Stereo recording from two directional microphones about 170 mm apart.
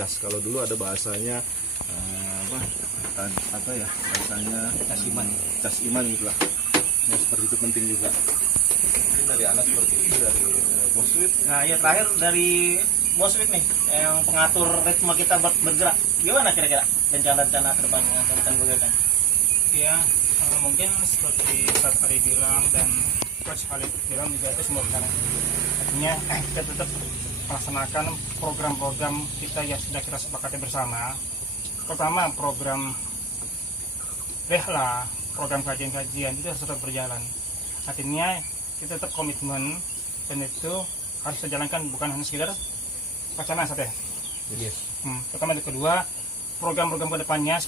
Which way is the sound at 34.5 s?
10° left (ahead or behind).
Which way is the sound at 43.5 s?
20° left (ahead or behind).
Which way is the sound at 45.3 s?
20° left (ahead or behind).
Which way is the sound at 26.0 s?
15° left (ahead or behind).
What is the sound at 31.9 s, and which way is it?
Speech, 20° left (ahead or behind).